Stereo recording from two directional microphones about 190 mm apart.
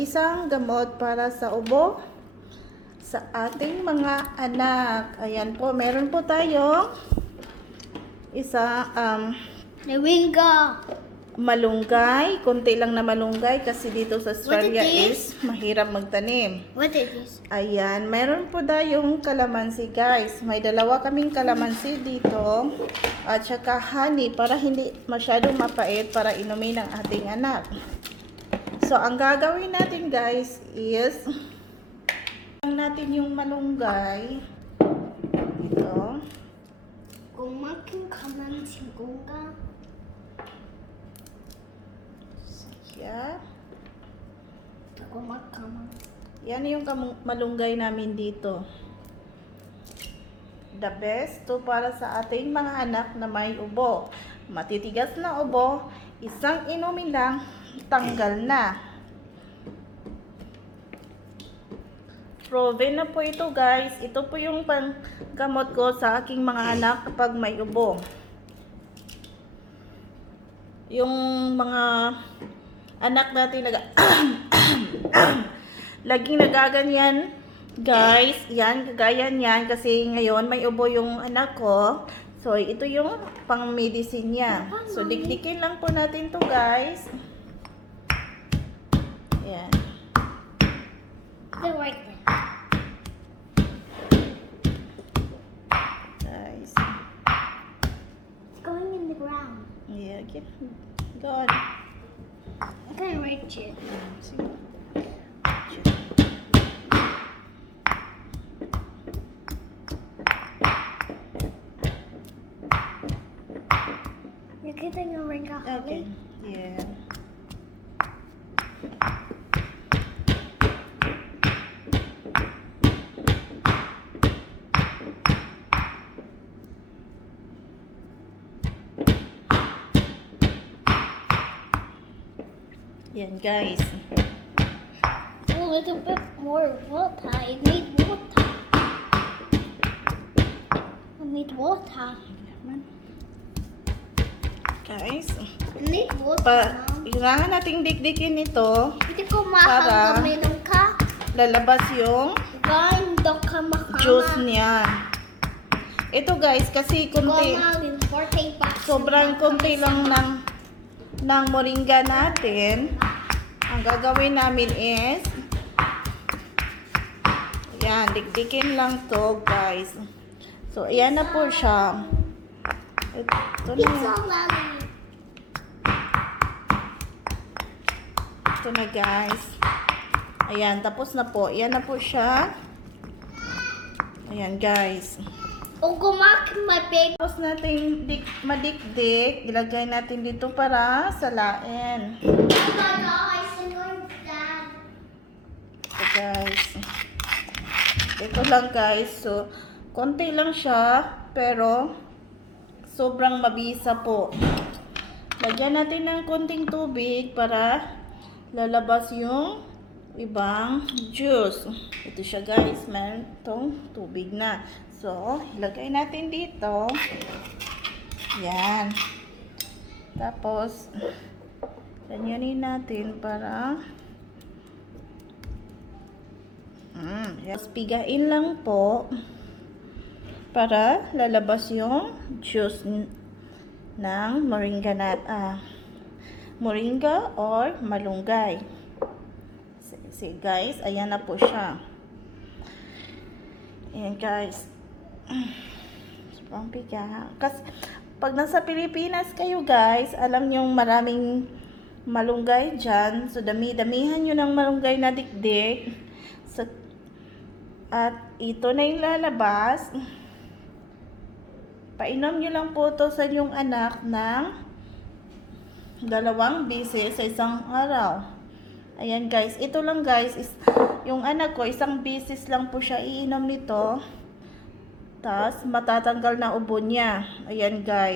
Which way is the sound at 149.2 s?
45° right (ahead or behind).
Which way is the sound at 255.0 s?
10° left (ahead or behind).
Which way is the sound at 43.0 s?
20° left (ahead or behind).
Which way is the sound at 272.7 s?
20° left (ahead or behind).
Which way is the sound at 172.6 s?
10° right (ahead or behind).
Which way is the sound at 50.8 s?
15° left (ahead or behind).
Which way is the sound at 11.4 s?
10° right (ahead or behind).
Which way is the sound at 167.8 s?
30° left (ahead or behind).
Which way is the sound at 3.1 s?
15° right (ahead or behind).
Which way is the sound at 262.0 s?
5° left (ahead or behind).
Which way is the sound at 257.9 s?
15° left (ahead or behind).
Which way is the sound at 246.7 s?
10° left (ahead or behind).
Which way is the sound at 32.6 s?
35° left (ahead or behind).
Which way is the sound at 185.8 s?
25° right (ahead or behind).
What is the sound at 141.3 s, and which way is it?
A woman's voice, 25° right (ahead or behind).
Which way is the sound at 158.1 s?
40° right (ahead or behind).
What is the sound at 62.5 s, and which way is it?
A woman's voice, 10° left (ahead or behind).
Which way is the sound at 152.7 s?
25° right (ahead or behind).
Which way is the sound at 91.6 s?
30° right (ahead or behind).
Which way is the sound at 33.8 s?
20° left (ahead or behind).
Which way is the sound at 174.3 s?
25° right (ahead or behind).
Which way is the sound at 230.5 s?
30° left (ahead or behind).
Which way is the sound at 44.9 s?
35° right (ahead or behind).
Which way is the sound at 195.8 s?
10° left (ahead or behind).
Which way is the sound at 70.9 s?
20° left (ahead or behind).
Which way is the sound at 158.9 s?
25° left (ahead or behind).